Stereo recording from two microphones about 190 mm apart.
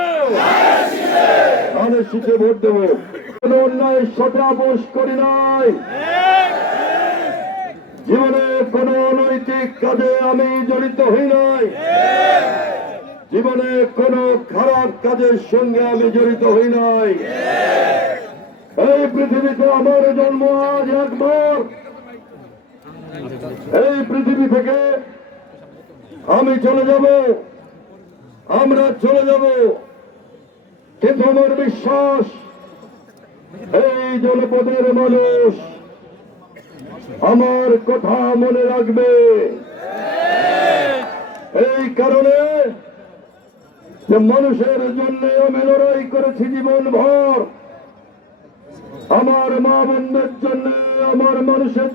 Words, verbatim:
ধানের শীষে ভোট দেবো। কোন অন্যায়ের সাথে আপোষ করি নাই, জীবনে কোন অনৈতিক কাজে আমি জড়িত হই নাই, জীবনে কোন খারাপ কাজের সঙ্গে আমি জড়িত হই নাই। এই পৃথিবীতে আমার জন্ম আজ একবার, এই পৃথিবী থেকে আমি চলে যাব, আমরা চলে যাব, কিন্তু আমার বিশ্বাস এই জনপদের মানুষ আমার কথা মনে রাখবে। এই কারণে যে মানুষের জন্য আমি লড়াই করেছি জীবন ভর, আমার মা বোনদের জন্য, আমার মানুষের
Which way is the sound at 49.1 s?
40° left (ahead or behind).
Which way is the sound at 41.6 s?
40° left (ahead or behind).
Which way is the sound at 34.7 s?
40° left (ahead or behind).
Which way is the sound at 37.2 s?
35° left (ahead or behind).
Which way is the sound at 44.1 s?
40° left (ahead or behind).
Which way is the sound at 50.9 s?
40° left (ahead or behind).